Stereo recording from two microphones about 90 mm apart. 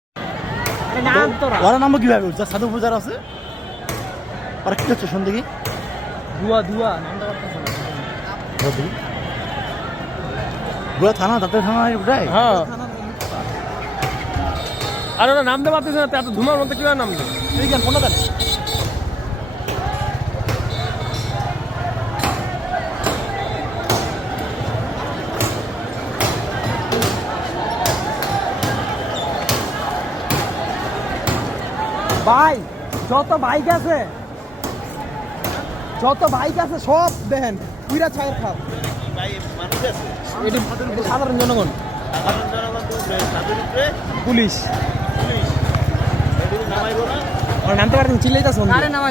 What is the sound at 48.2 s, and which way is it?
Speech, 45° right (ahead or behind).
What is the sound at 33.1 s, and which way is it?
Speech, 30° right (ahead or behind).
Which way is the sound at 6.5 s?
5° left (ahead or behind).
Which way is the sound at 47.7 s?
25° right (ahead or behind).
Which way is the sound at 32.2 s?
35° right (ahead or behind).